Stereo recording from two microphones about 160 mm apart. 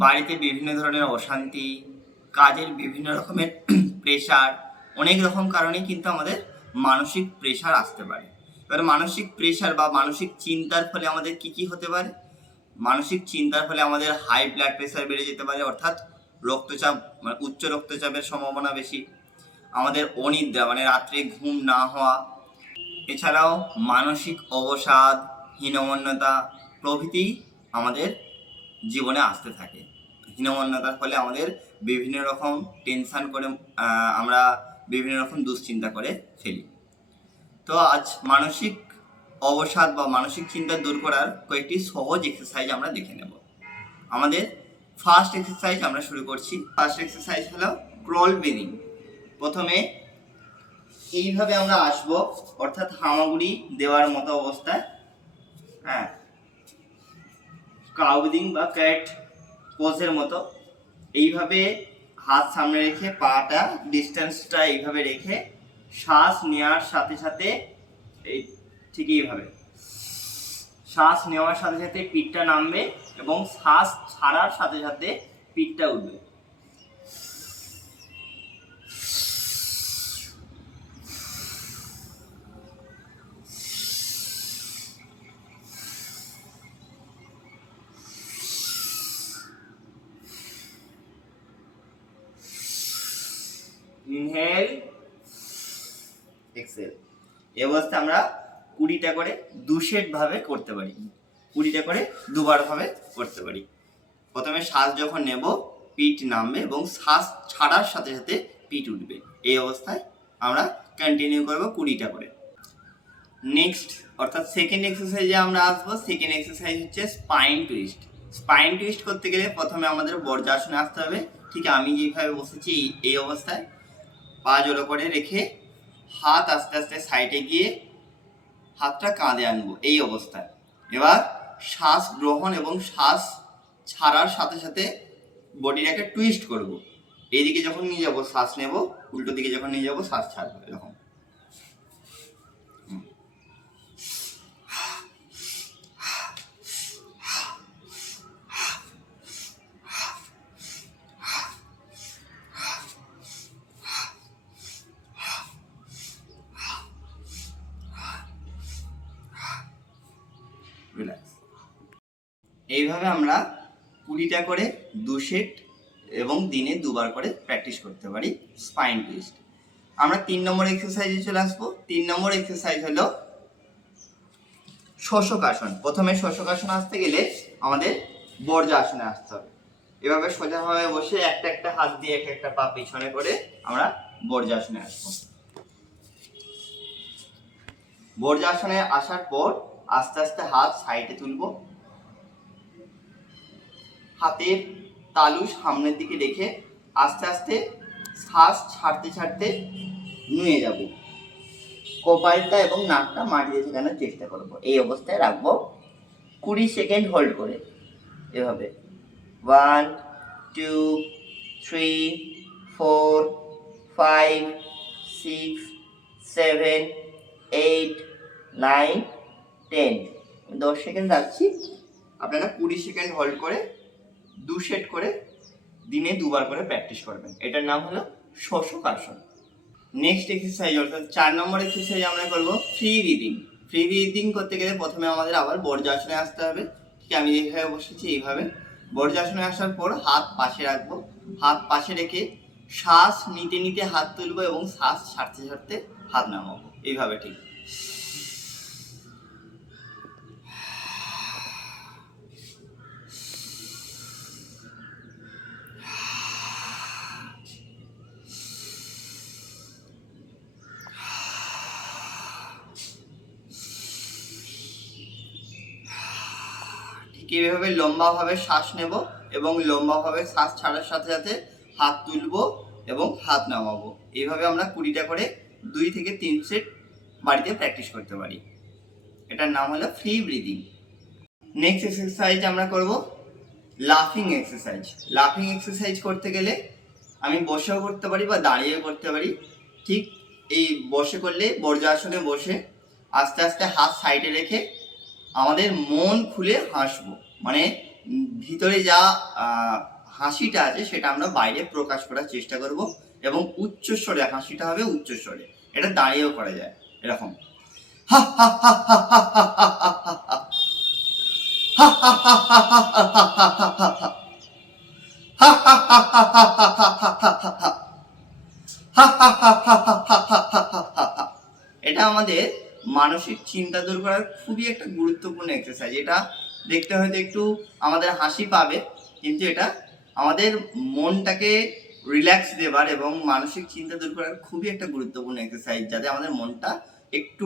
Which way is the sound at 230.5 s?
Centre (ahead or behind).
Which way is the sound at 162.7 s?
Centre (ahead or behind).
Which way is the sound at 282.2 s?
5° right (ahead or behind).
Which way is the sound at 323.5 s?
10° right (ahead or behind).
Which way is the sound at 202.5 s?
5° left (ahead or behind).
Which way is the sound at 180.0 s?
10° right (ahead or behind).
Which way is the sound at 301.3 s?
10° right (ahead or behind).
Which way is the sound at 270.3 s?
Centre (ahead or behind).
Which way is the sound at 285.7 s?
10° right (ahead or behind).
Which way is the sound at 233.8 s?
Centre (ahead or behind).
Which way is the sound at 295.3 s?
5° right (ahead or behind).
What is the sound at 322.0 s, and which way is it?
Speech, 10° right (ahead or behind).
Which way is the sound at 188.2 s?
5° right (ahead or behind).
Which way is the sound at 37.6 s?
5° right (ahead or behind).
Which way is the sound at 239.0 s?
Centre (ahead or behind).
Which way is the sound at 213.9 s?
Centre (ahead or behind).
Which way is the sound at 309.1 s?
5° right (ahead or behind).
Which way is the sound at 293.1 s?
5° right (ahead or behind).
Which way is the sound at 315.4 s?
5° right (ahead or behind).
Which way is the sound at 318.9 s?
10° right (ahead or behind).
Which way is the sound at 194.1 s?
5° right (ahead or behind).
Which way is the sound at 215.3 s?
Centre (ahead or behind).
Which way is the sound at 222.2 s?
Centre (ahead or behind).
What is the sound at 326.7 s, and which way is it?
A man's voice, 10° right (ahead or behind).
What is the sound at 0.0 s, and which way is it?
A man's voice, centre (ahead or behind).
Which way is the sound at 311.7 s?
10° right (ahead or behind).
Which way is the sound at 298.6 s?
5° right (ahead or behind).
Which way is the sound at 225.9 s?
5° right (ahead or behind).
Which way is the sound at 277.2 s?
Centre (ahead or behind).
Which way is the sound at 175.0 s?
Centre (ahead or behind).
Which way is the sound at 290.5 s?
10° right (ahead or behind).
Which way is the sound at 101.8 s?
15° left (ahead or behind).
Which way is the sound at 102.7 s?
5° left (ahead or behind).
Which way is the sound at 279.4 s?
Centre (ahead or behind).